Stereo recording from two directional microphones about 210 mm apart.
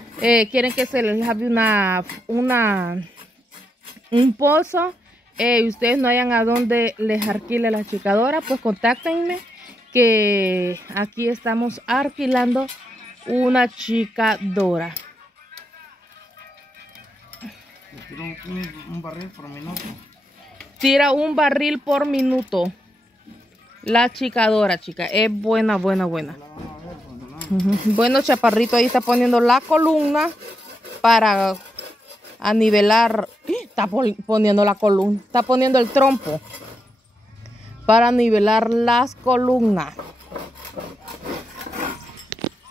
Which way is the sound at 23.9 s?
5° left (ahead or behind).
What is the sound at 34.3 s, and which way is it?
Speech, 15° right (ahead or behind).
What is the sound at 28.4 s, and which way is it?
Speech, centre (ahead or behind).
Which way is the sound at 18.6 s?
15° left (ahead or behind).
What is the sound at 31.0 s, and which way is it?
Speech, centre (ahead or behind).